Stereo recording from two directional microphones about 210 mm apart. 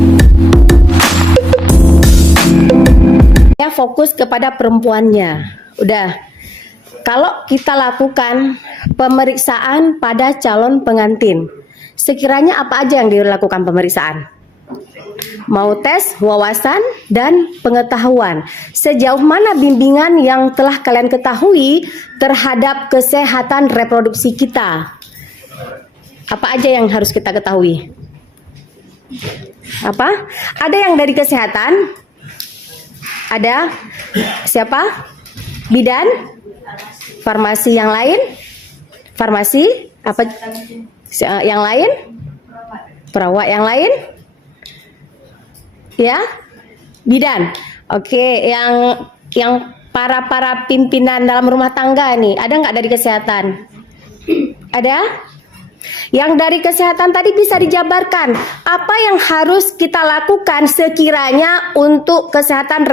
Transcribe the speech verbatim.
Ya, fokus kepada perempuannya. Udah. Kalau kita lakukan pemeriksaan pada calon pengantin, sekiranya apa aja yang dilakukan pemeriksaan? Mau tes wawasan dan pengetahuan. Sejauh mana bimbingan yang telah kalian ketahui terhadap kesehatan reproduksi kita? Apa aja yang harus kita ketahui? Apa? Ada yang dari kesehatan? Ada siapa? Bidan? Farmasi yang lain? Farmasi? Apa? Yang lain? Perawat yang lain? Ya, bidan. Oke, yang yang para para pimpinan dalam rumah tangga nih, ada nggak dari kesehatan? Ada? Yang dari kesehatan tadi bisa dijabarkan apa yang harus kita lakukan sekiranya untuk kesehatan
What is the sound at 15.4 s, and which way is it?
A woman's voice, 15° left (ahead or behind).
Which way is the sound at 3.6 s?
20° left (ahead or behind).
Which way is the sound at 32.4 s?
15° right (ahead or behind).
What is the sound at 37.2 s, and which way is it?
A woman's voice, 15° left (ahead or behind).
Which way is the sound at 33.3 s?
15° left (ahead or behind).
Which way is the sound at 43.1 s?
20° left (ahead or behind).